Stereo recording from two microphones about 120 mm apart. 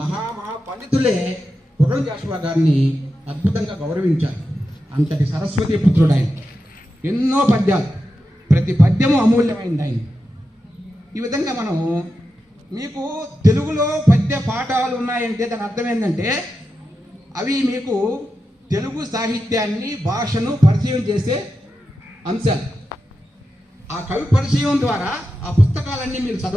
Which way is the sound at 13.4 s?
25° right (ahead or behind).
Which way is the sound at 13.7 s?
20° right (ahead or behind).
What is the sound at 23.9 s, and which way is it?
A man's voice, 15° right (ahead or behind).